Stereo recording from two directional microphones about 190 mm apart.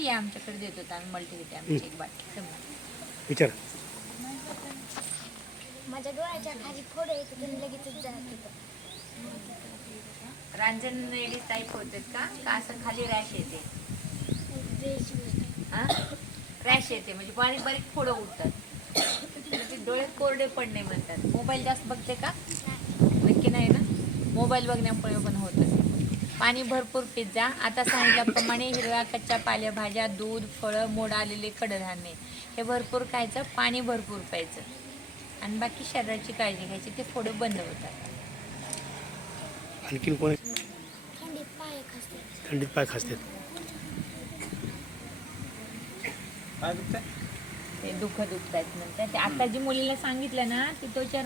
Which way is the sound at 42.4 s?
5° left (ahead or behind).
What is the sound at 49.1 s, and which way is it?
Speech, 15° right (ahead or behind).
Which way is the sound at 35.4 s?
5° left (ahead or behind).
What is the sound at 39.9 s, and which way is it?
A woman's voice, 5° right (ahead or behind).